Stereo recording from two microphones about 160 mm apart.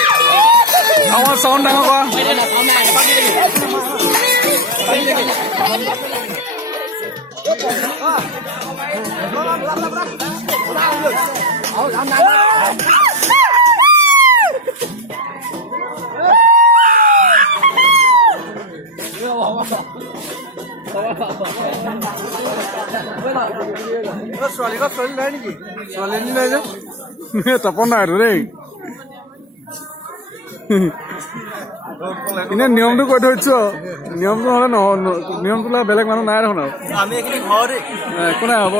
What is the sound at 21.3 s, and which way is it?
Speech, 30° right (ahead or behind).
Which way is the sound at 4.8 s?
45° right (ahead or behind).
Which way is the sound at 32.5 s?
10° left (ahead or behind).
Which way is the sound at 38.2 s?
15° left (ahead or behind).